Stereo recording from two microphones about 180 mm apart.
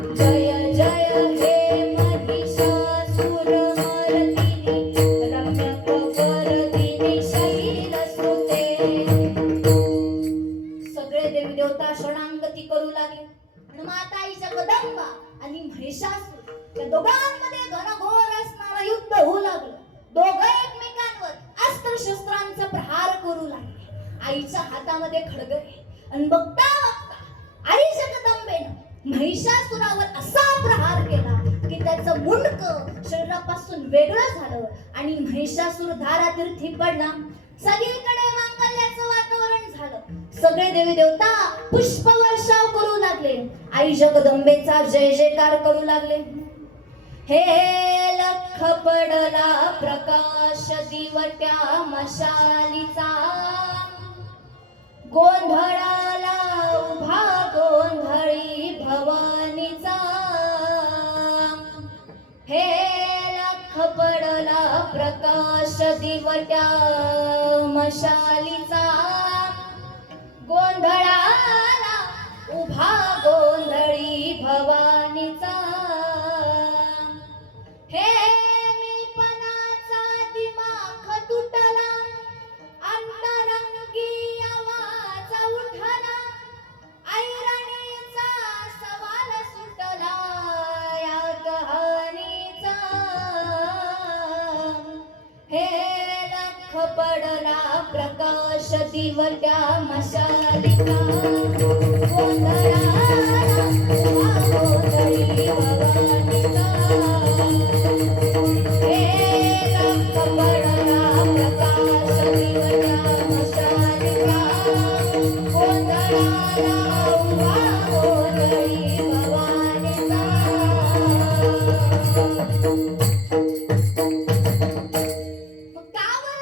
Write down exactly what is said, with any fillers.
देवता शरणागती करू लागले आणि माता आईच्या कदंबा आणि महिषासूर या दोघांमध्ये घनघोर असणारं युद्ध होऊ लागलं. दोघं एकमेकांवर अस्त्र शस्त्रांचा प्रहार करू लागले. आईच्या हातामध्ये खड्ग आहे आणि बघता बघता आईच्या कदंबेनं महिषासुरावर असा प्रहार केला की त्याचं मुंडक शरीरापासून वेगळं झालं आणि महिषासूर धारातीर्थी पडला. सगळीकडे मांगल्याचं वातावरण झालं. सगळे देवी देवता पुष्प वर्षाव करू लागले. आई जगदंबेचा जय जयकार करू लागले. हे लख पडला प्रकाश दिवट्या मशालीचा, गोंधळाला उभा गोंधळी भवानीचा. हे लख पडला प्रकाश दिवट्या मशालीचा, गोंधळाला उभा गोंधळी भवानीचा. हे मीपणाचा दिमाख तुटला, अंतरंगी आवाज उठला, ऐरणीचा सवाल सुटला या कहाणीचा. हे लख पडला प्रकाश दिवट्या मशालीचा, गोंधळाला उभा गोंधळी भवानीचा.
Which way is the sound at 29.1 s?
45° right (ahead or behind).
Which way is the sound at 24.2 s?
45° right (ahead or behind).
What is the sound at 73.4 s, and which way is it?
Female singing, 45° right (ahead or behind).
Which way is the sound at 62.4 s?
45° right (ahead or behind).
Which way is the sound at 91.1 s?
45° right (ahead or behind).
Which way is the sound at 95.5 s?
45° right (ahead or behind).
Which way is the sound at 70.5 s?
45° right (ahead or behind).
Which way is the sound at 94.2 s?
45° right (ahead or behind).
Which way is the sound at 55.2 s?
45° right (ahead or behind).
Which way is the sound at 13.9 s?
40° right (ahead or behind).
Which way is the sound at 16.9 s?
40° right (ahead or behind).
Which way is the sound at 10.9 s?
40° right (ahead or behind).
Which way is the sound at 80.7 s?
45° right (ahead or behind).